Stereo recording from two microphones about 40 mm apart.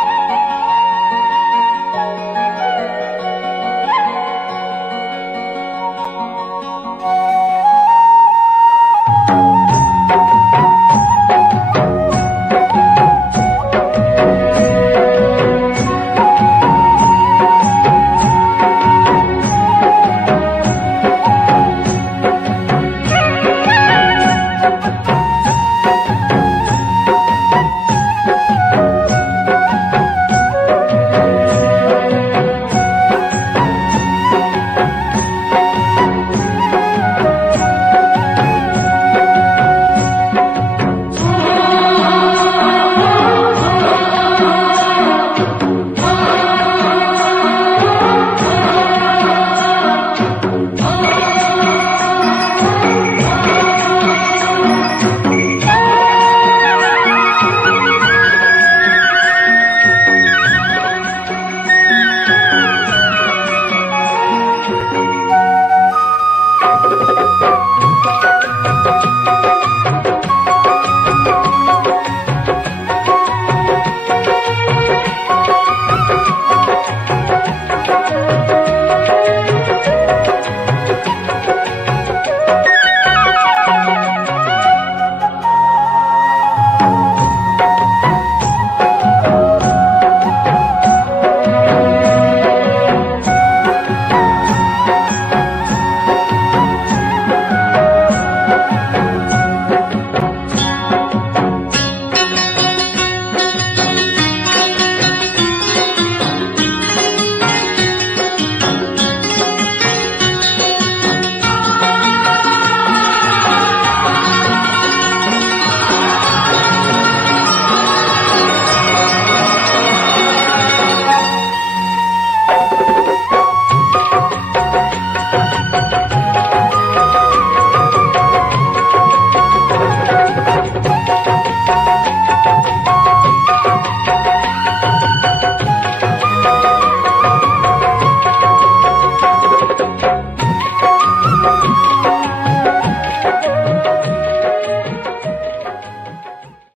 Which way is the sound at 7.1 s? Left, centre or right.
Centre.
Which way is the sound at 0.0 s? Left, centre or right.
Left.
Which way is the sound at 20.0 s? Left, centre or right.
Left.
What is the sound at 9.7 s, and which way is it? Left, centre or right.
Music, left.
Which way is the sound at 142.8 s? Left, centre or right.
Left.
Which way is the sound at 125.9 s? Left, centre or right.
Left.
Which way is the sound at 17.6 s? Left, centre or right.
Left.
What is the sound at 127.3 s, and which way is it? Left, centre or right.
Music, left.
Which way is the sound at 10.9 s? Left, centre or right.
Left.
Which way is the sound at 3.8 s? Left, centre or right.
Left.